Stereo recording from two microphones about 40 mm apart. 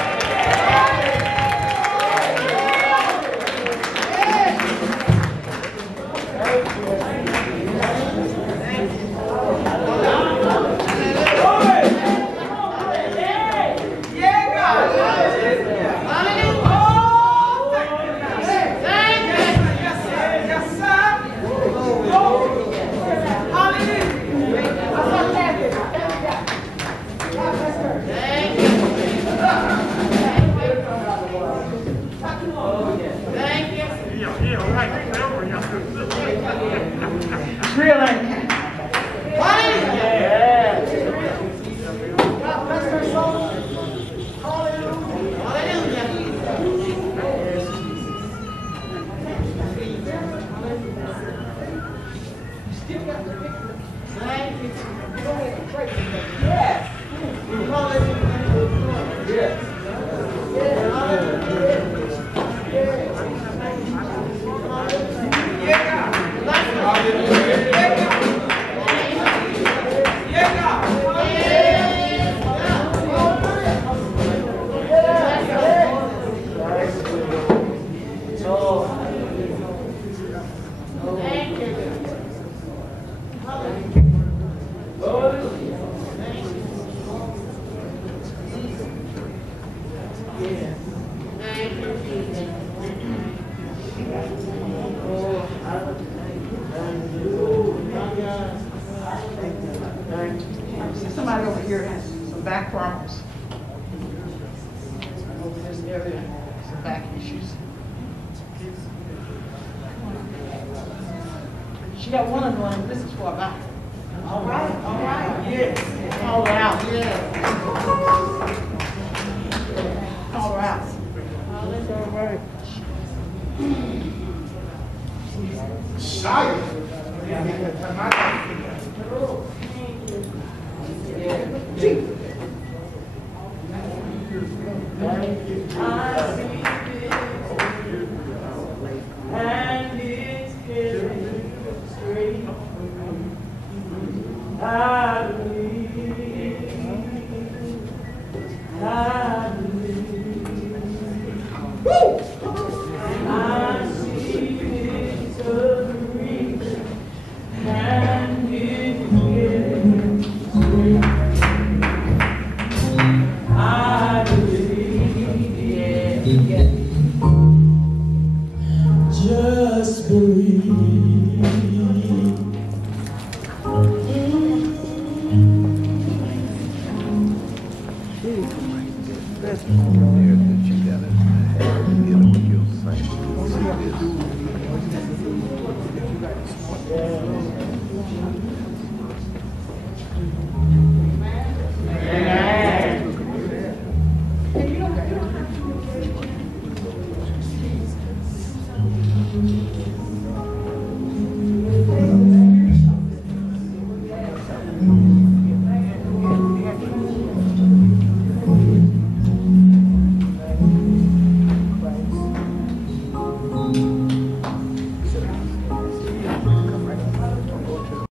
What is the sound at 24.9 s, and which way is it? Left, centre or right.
Chatter, centre.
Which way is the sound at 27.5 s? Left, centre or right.
Centre.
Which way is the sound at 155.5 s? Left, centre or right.
Centre.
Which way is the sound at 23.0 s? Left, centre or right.
Centre.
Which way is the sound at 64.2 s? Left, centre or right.
Centre.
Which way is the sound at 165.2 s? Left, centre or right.
Centre.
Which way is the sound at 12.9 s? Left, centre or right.
Centre.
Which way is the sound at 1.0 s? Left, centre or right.
Centre.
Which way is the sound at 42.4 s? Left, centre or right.
Centre.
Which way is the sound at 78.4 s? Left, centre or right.
Centre.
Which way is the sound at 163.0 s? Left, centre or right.
Centre.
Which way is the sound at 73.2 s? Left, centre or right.
Centre.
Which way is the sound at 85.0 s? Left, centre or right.
Centre.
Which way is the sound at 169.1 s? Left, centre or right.
Centre.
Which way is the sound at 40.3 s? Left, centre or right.
Centre.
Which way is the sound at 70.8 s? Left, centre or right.
Centre.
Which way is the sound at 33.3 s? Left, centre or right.
Centre.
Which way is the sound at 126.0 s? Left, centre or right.
Centre.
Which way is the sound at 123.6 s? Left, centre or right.
Centre.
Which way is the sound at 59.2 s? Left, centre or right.
Centre.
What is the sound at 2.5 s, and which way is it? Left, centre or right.
Run, centre.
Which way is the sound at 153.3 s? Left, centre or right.
Centre.